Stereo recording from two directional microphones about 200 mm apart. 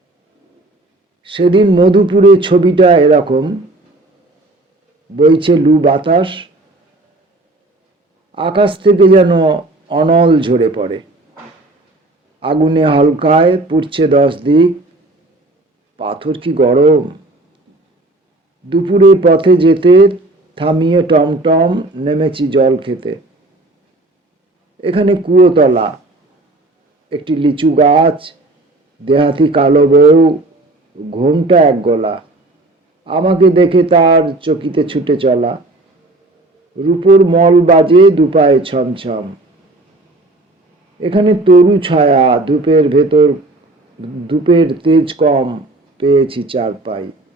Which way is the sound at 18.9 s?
45° right (ahead or behind).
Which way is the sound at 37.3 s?
40° right (ahead or behind).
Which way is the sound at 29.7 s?
50° right (ahead or behind).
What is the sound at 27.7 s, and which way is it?
Speech, 40° right (ahead or behind).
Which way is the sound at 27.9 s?
25° right (ahead or behind).